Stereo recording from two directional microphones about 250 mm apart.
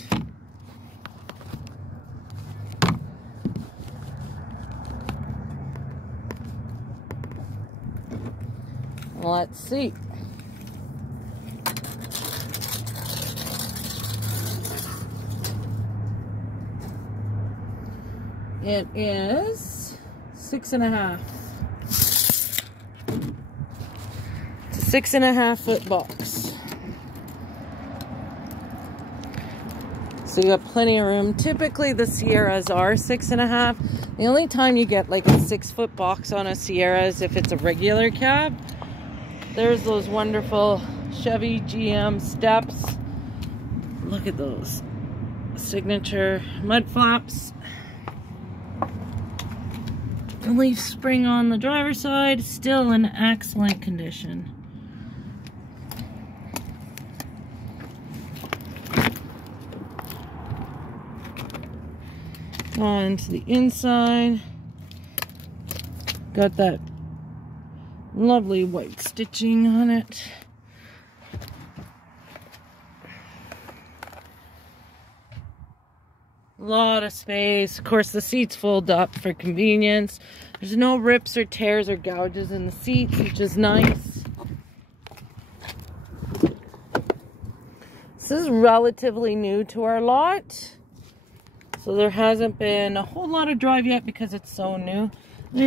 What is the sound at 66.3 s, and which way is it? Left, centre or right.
Speech, centre.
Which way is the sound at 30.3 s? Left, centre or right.
Centre.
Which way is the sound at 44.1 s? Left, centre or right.
Centre.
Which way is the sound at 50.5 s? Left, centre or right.
Centre.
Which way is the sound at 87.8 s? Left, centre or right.
Centre.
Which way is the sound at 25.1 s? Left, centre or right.
Centre.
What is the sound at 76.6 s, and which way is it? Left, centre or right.
Speech, centre.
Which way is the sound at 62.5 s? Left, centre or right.
Centre.